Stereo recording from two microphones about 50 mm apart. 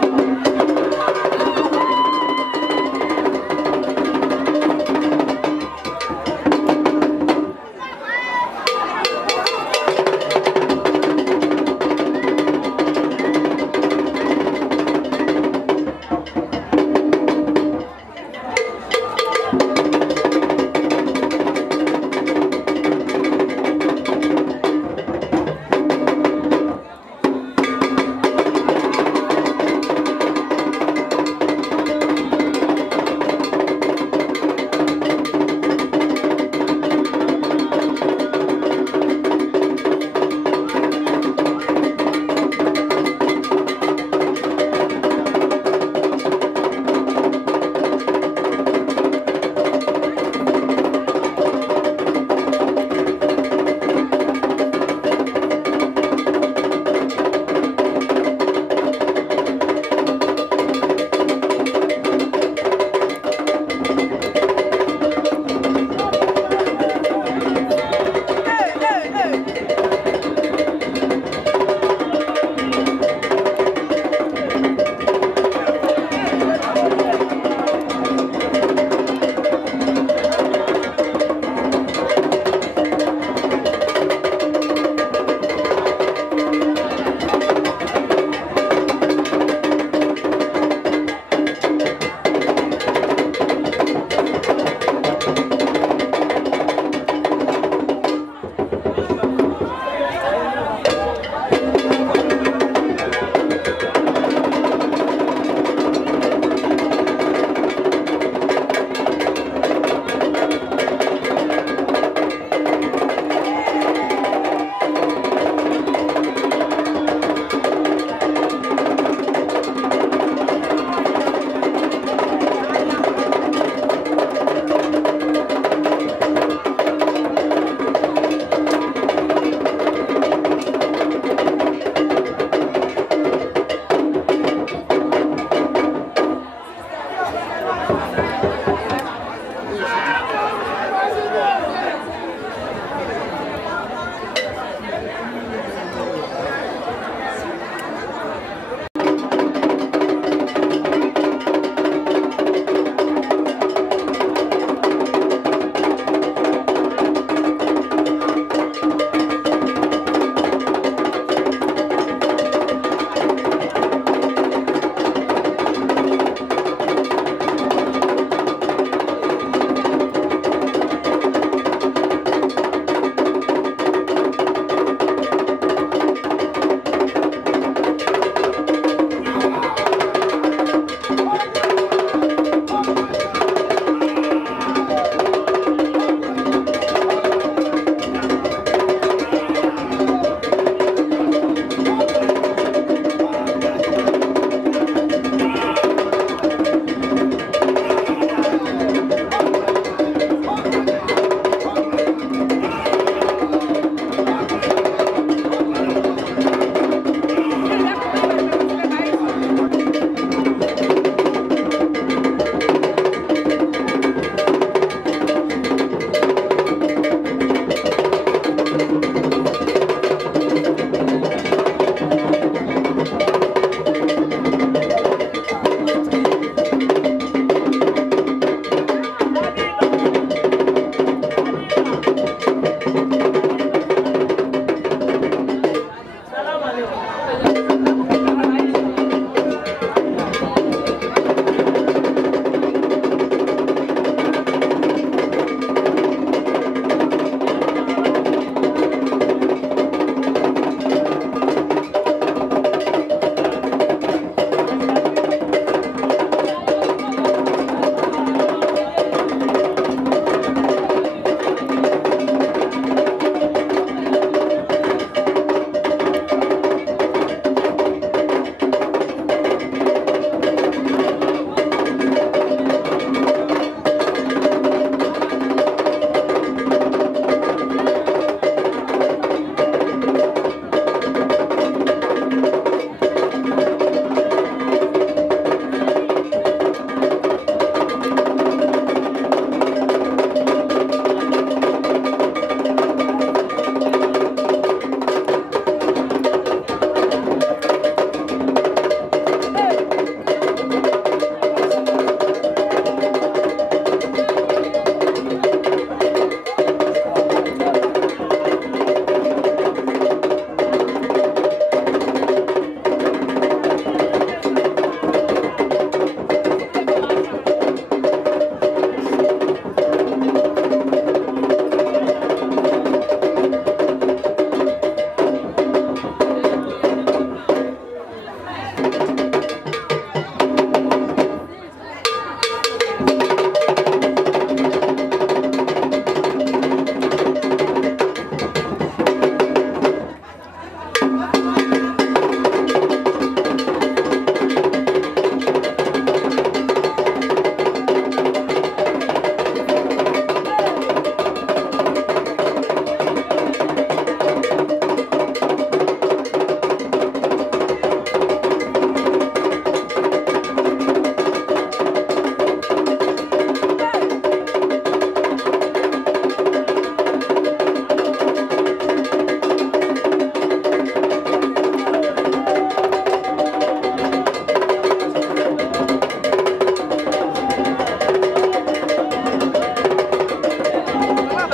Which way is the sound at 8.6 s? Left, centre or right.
Centre.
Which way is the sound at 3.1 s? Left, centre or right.
Right.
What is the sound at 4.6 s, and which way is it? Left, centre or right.
Music, right.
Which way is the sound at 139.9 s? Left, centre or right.
Centre.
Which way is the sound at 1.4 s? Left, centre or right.
Left.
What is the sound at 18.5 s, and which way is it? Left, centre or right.
Percussion, centre.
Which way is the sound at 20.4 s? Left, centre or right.
Centre.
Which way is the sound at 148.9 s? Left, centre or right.
Centre.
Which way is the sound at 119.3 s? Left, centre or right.
Right.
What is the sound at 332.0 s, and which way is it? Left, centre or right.
Cowbell, centre.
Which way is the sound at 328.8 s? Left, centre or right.
Centre.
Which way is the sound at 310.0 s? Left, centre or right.
Right.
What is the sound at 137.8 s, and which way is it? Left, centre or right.
Music, centre.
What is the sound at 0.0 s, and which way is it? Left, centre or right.
Music, right.